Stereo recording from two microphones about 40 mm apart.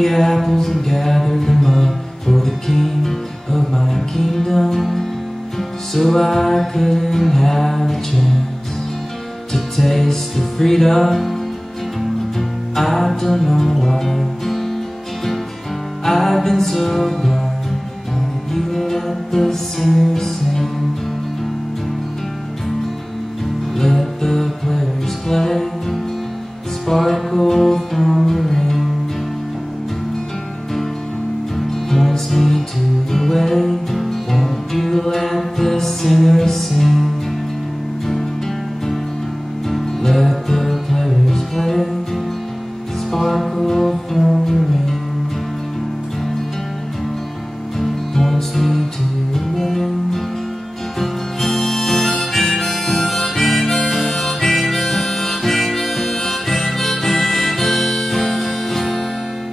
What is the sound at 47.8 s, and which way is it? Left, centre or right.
Music, centre.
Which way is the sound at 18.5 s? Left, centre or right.
Centre.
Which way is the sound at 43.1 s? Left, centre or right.
Centre.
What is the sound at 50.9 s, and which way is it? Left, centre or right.
Harmonica, centre.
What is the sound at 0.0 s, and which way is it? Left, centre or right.
Music, centre.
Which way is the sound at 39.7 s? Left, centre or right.
Centre.